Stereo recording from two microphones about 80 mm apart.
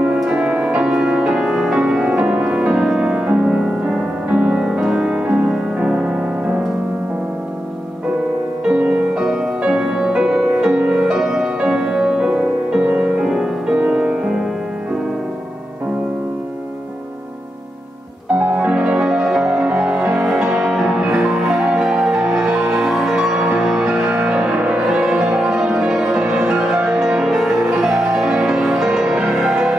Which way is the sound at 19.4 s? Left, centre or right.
Right.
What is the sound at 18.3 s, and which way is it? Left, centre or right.
Music, centre.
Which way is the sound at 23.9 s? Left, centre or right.
Centre.